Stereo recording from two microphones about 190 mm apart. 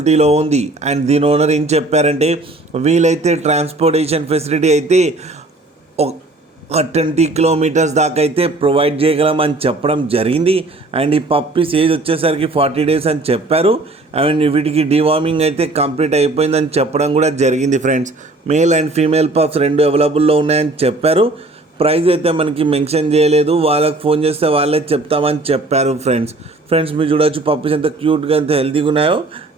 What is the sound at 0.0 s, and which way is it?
A man's voice, 35° right (ahead or behind).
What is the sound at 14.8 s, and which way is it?
Speech, 30° right (ahead or behind).